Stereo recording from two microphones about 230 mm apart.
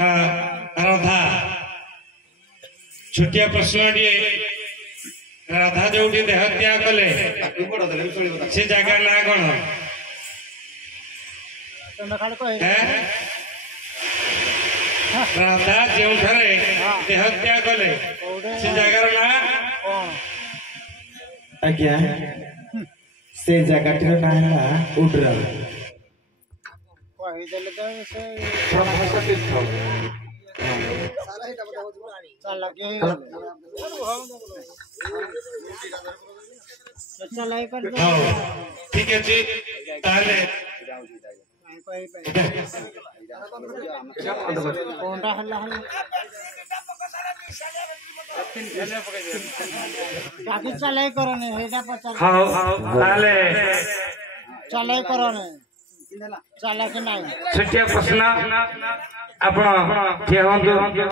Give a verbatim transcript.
राधा छोटिया प्रश्न राधा जो देह त्याग कले से जगह ना कौन राधा जो देह त्याग कले से जगार ना आज्ञा से जगह ना उड्रा ठीक अच्छे चलाई करने चलाई करने चला के नहीं छुट्टिया प्रश्न आपण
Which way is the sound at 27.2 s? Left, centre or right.
Right.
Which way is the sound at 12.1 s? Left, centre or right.
Right.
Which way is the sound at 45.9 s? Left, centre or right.
Left.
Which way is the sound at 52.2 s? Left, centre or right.
Centre.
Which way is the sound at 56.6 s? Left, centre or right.
Right.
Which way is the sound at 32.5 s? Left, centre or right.
Right.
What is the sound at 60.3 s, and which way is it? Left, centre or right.
Speech, centre.